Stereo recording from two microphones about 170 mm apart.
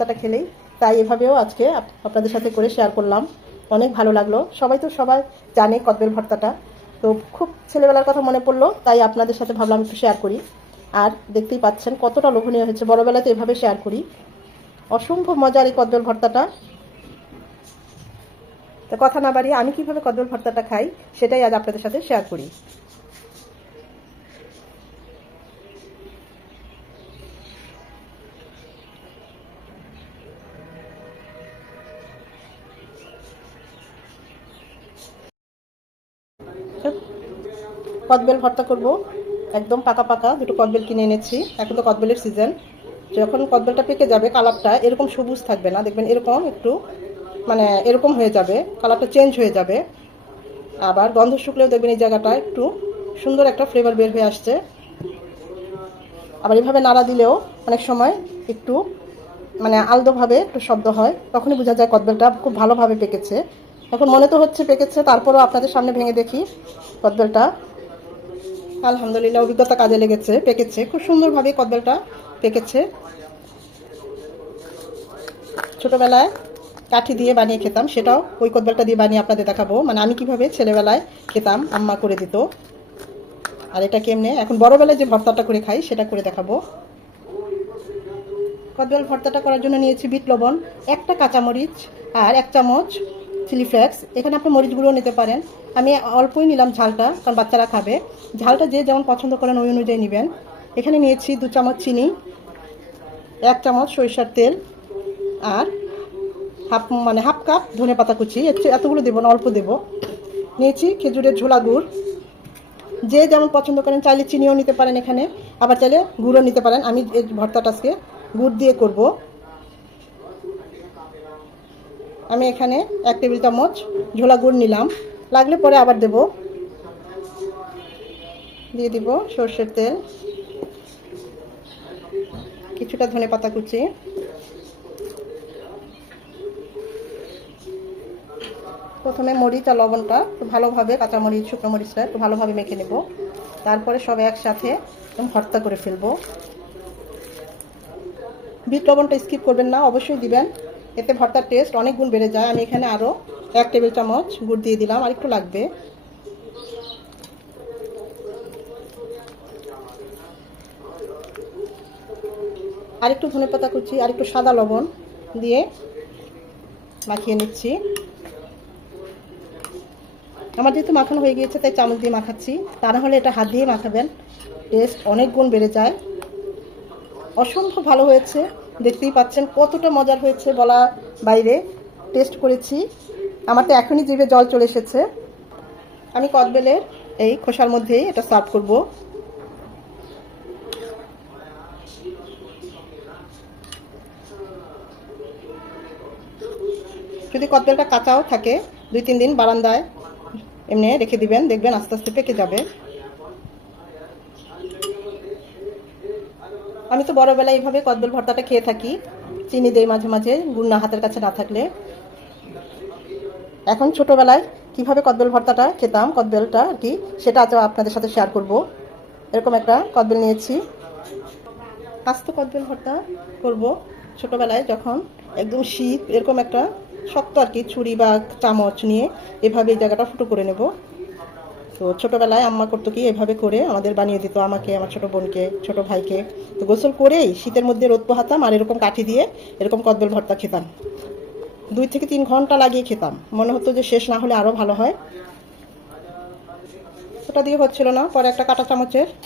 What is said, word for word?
নাস্তাটা খেলেই, তাই এভাবেও আজকে আপনাদের সাথে করে শেয়ার করলাম। অনেক ভালো লাগলো। সবাই তো সবাই জানে কদবেল ভর্তাটা, তো খুব ছেলেবেলার কথা মনে পড়লো, তাই আপনাদের সাথে ভাবলাম একটু শেয়ার করি। আর দেখতেই পাচ্ছেন কতটা লোভনীয় হয়েছে। বড়বেলাতে এভাবে শেয়ার করি। অসম্ভব মজার এই কদবেল ভর্তাটা। তো কথা না বাড়িয়ে আমি কিভাবে কদবেল ভর্তাটা খাই সেটাই আজ আপনাদের সাথে শেয়ার করি। কদবেল ভর্তা করব, একদম পাকা পাকা দুটো কদবেল কিনে এনেছি। এখন তো কদবেলের সিজন। যখন কদবেলটা পেকে যাবে কালারটা এরকম সবুজ থাকবে না, দেখবেন এরকম একটু মানে এরকম হয়ে যাবে, কালারটা চেঞ্জ হয়ে যাবে। আবার গন্ধ শুকলেও দেখবেন এই জায়গাটা একটু সুন্দর একটা ফ্লেভার বের হয়ে আসছে। আবার এভাবে নাড়া দিলেও অনেক সময় একটু মানে আলতোভাবে একটু শব্দ হয়, তখনই বোঝা যায় কদবেলটা খুব ভালোভাবে পেকেছে। এখন মনে তো হচ্ছে পেকেছে, তারপরও আপনাদের সামনে ভেঙে দেখি কদবেলটা। আলহামদুলিল্লাহ, অভিজ্ঞতা কাজে লেগেছে, পেকেছে খুব সুন্দরভাবে কদবেলটা পেকেছে। ছোটবেলায় কাঠি দিয়ে বানিয়ে খেতাম, সেটাও ওই কদবেলটা দিয়ে বানিয়ে আপনাদের দেখাবো, মানে আমি কিভাবে ছেলেবেলায় খেতাম, আম্মা করে দিত। আর এটা কেমনে এখন বড়বেলায় যে ভর্তাটা করে খাই সেটা করে দেখাবো। কদবেল ভর্তাটা করার জন্য নিয়েছি বিট লবণ, একটা কাঁচামরিচ আর এক চামচ চিলি ফ্লেক্স। এখানে আপনি মরিচগুলোও নিতে পারেন, আমি অল্পই নিলাম ঝালটা, কারণ বাচ্চারা খাবে। ঝালটা যে যেমন পছন্দ করেন ওই অনুযায়ী নেবেন। এখানে নিয়েছি দু চামচ চিনি, এক চামচ সরিষার তেল আর হাফ মানে হাফ কাপ ধনে পাতা কুচি। এতগুলো দেবো না, অল্প দেবো। নিয়েছি খেজুরের ঝোলা গুড়, যে যেমন পছন্দ করেন, চাইলে চিনিও নিতে পারেন এখানে, আবার চাইলে গুড়ও নিতে পারেন। আমি এই ভর্তাটা আজকে গুড় দিয়ে করব। আমি এখানে এক টেবিল চামচ ঝোলা গুড় নিলাম, লাগলে পরে আবার দেব। দিয়ে দিব সরষের তেল, কিছুটা ধনে পাতা কুচি, প্রথমে মরিচ আর লবণটা ভালোভাবে, কাঁচামরিচ শুকনো মরিচটা একটু ভালোভাবে মেখে নেব। তারপরে সব একসাথে ভর্তা করে ফেলবো। বিট লবণটা স্কিপ করবেন না, অবশ্যই দিবেন, এতে ভর্তার টেস্ট অনেক গুণ বেড়ে যায়। আমি এখানে আরও এক টেবিল চামচ গুড় দিয়ে দিলাম, আর একটু লাগবে। আর একটু ধনে পাতা কুচি আর একটু সাদা লবণ দিয়ে মাখিয়ে নিচ্ছি। আমার যেহেতু মাখানো হয়ে গিয়েছে তাই চামচ দিয়ে মাখাচ্ছি, তা না হলে এটা হাত দিয়ে মাখাবেন, টেস্ট অনেক গুণ বেড়ে যায়। অসম্ভব ভালো হয়েছে, দেখতেই পাচ্ছেন কতটা মজার হয়েছে, বলা বাইরে। টেস্ট করেছি, আমার তো এখনই জিভে জল চলে এসেছে। আমি কদবেলের এই খোসার মধ্যেই এটা সার্ভ করব। যদি কদবেলটা কাঁচাও থাকে দুই তিন দিন বারান্দায় এমনি রেখে দিবেন, দেখবেন আস্তে আস্তে পেকে যাবে। আমি তো বড়বেলায় এইভাবে কদবেল ভর্তাটা খেয়ে থাকি, চিনি দেই মাঝে মাঝে, গুড় না হাতের কাছে না থাকলে। এখন ছোটবেলায় কিভাবে কদবেল ভর্তাটা খেতাম, কদবেলটা আর কি, সেটা আজ আপনাদের সাথে শেয়ার করব। এরকম একটা কদবেল নিয়েছি, আস্ত কদবেল ভর্তা করব। ছোটবেলায় যখন একদম শীত, এরকম একটা শক্ত আর কি ছুরি বা চামচ নিয়ে এভাবে এই জায়গাটা ফুটো করে নেব। তো ছোটোবেলায় আম্মা করতো কি, এভাবে করে আমাদের বানিয়ে দিত, আমাকে, আমার ছোটো বোনকে, ছোটো ভাইকে। তো গোসল করেই শীতের মধ্যে রোদ পোহাতাম আর এরকম কাঠি দিয়ে এরকম কদবেল ভর্তা খেতাম। দুই থেকে তিন ঘন্টা লাগিয়ে খেতাম, মনে হতো যে শেষ না হলে আরও ভালো হয়। ওটা দিয়ে হচ্ছিল না, পরে একটা কাঁটা চামচের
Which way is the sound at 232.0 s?
40° left (ahead or behind).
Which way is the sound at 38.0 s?
30° left (ahead or behind).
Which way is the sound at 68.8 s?
40° left (ahead or behind).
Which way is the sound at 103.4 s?
35° left (ahead or behind).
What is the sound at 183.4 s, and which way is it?
A woman's voice, 20° left (ahead or behind).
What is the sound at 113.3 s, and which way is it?
A woman's voice, 40° left (ahead or behind).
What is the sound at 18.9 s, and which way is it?
Speech, 10° left (ahead or behind).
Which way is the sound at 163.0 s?
30° left (ahead or behind).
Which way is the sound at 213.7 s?
25° left (ahead or behind).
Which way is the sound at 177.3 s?
55° left (ahead or behind).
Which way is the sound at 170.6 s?
50° left (ahead or behind).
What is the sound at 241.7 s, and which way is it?
A woman's voice, 40° left (ahead or behind).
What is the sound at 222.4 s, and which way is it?
A woman's voice, 45° left (ahead or behind).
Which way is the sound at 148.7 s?
45° left (ahead or behind).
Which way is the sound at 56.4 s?
35° left (ahead or behind).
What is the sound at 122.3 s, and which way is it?
A woman's voice, 40° left (ahead or behind).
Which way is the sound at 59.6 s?
25° left (ahead or behind).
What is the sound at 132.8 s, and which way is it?
A woman's voice, 45° left (ahead or behind).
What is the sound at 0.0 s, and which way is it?
A woman's voice, 20° left (ahead or behind).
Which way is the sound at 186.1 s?
40° left (ahead or behind).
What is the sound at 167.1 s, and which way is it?
A woman's voice, 35° left (ahead or behind).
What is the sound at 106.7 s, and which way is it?
Speech, 30° left (ahead or behind).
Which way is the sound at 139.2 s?
55° left (ahead or behind).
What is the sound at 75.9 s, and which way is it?
A woman's voice, 35° left (ahead or behind).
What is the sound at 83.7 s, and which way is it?
A woman's voice, 35° left (ahead or behind).